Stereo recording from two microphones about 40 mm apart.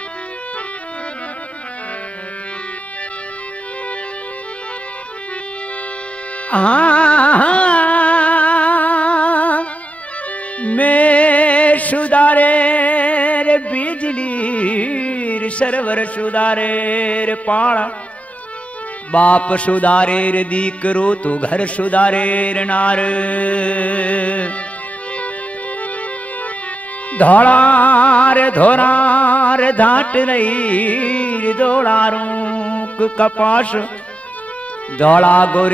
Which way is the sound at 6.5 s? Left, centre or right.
Left.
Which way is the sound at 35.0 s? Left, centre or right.
Left.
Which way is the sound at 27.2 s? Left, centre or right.
Left.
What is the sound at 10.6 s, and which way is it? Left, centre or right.
Music, left.